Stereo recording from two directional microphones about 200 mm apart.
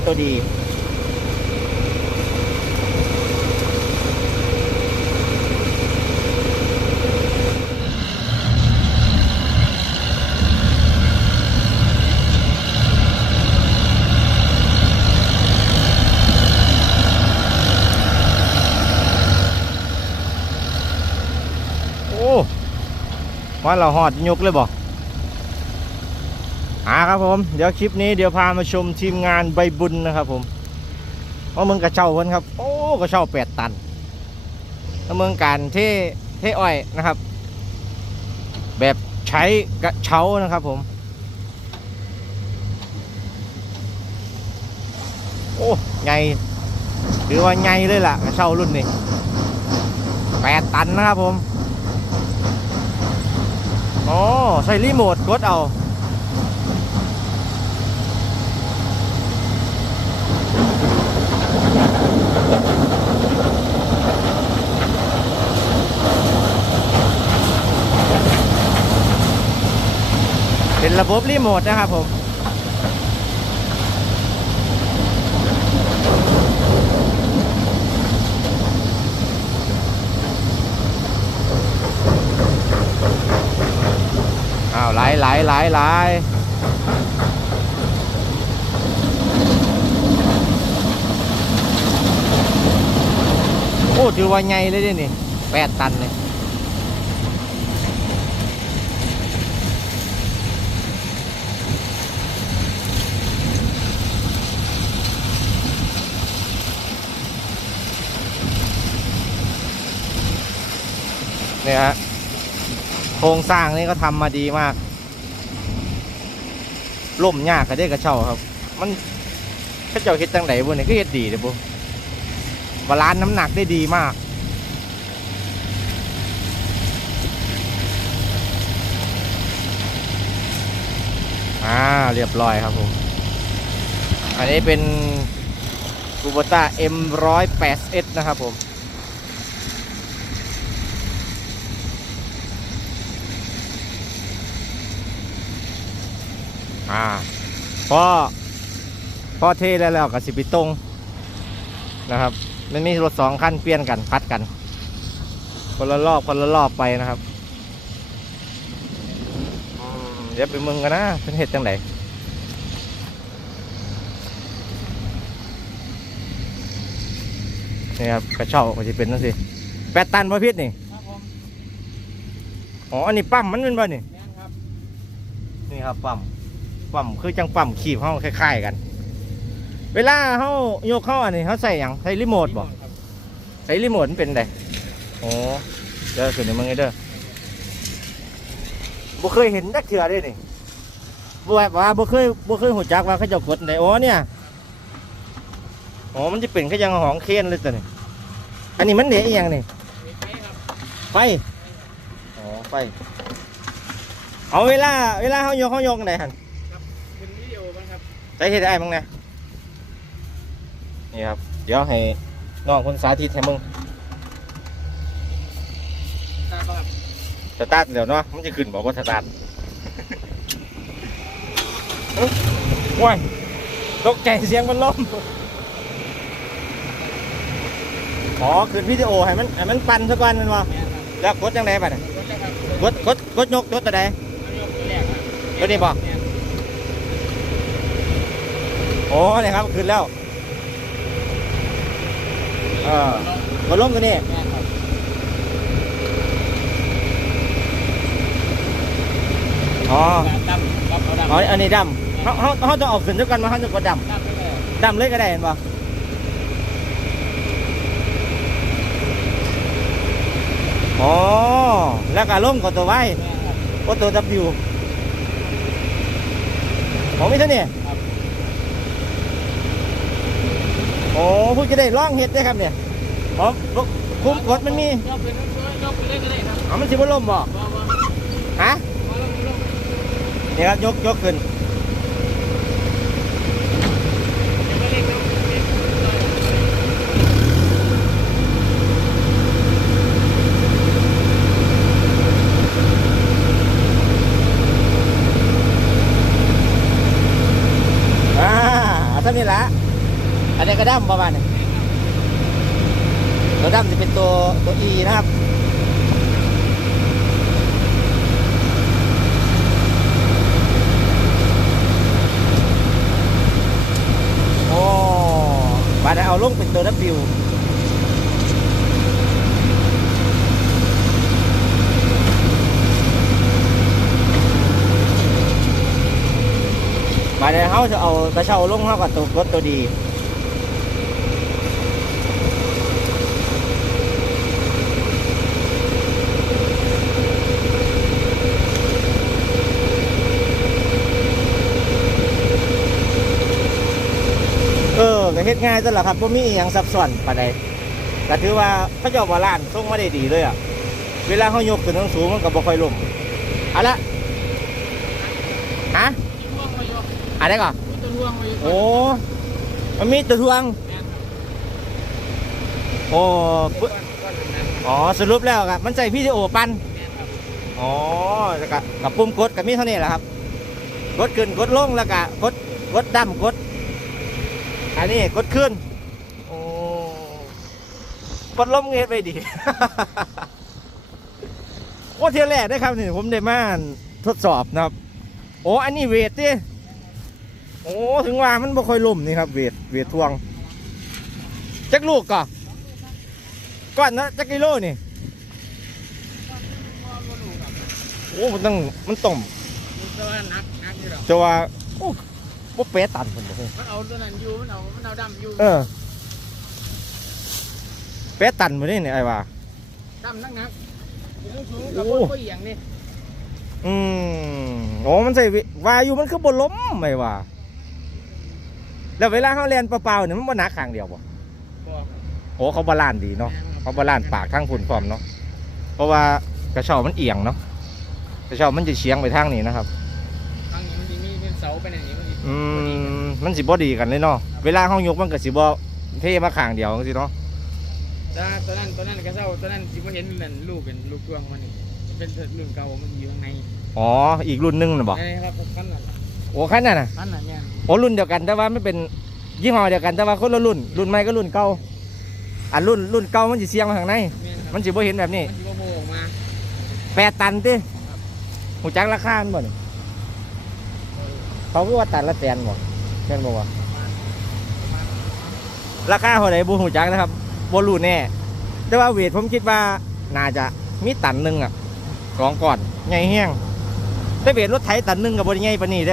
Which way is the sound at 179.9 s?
5° left (ahead or behind).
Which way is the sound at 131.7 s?
Centre (ahead or behind).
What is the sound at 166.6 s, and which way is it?
Vehicle, 50° left (ahead or behind).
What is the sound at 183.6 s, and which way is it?
Speech, 10° left (ahead or behind).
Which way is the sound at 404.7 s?
20° right (ahead or behind).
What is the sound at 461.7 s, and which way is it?
Speech, 20° right (ahead or behind).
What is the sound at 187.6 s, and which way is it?
Vehicle, 50° left (ahead or behind).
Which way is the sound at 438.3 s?
45° left (ahead or behind).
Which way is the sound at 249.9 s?
5° right (ahead or behind).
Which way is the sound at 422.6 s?
5° left (ahead or behind).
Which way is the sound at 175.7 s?
10° left (ahead or behind).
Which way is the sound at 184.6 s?
55° left (ahead or behind).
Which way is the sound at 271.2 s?
5° right (ahead or behind).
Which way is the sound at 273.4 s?
5° right (ahead or behind).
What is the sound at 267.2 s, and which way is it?
Speech, 10° right (ahead or behind).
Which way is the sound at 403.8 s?
30° right (ahead or behind).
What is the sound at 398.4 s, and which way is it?
Speech, 5° right (ahead or behind).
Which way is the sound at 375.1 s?
5° left (ahead or behind).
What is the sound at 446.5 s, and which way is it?
Speech, 5° left (ahead or behind).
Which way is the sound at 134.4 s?
Centre (ahead or behind).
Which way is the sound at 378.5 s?
5° left (ahead or behind).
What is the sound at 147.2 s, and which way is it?
Vehicle, 60° left (ahead or behind).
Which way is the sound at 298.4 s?
20° right (ahead or behind).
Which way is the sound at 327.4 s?
10° right (ahead or behind).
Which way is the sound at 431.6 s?
60° left (ahead or behind).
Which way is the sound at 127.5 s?
45° left (ahead or behind).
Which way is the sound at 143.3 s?
60° left (ahead or behind).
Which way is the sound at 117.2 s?
5° right (ahead or behind).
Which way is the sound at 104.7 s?
30° left (ahead or behind).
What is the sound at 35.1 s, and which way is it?
Speech, centre (ahead or behind).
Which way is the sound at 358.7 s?
15° right (ahead or behind).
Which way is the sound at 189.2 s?
10° left (ahead or behind).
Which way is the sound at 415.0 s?
10° left (ahead or behind).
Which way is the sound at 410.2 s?
20° right (ahead or behind).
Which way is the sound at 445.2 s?
55° left (ahead or behind).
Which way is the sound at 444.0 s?
Centre (ahead or behind).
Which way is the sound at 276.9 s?
10° right (ahead or behind).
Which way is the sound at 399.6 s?
35° right (ahead or behind).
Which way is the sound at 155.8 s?
Centre (ahead or behind).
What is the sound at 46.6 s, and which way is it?
Boat, 25° right (ahead or behind).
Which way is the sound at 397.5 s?
45° right (ahead or behind).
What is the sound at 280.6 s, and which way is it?
Speech, 10° right (ahead or behind).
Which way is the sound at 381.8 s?
5° right (ahead or behind).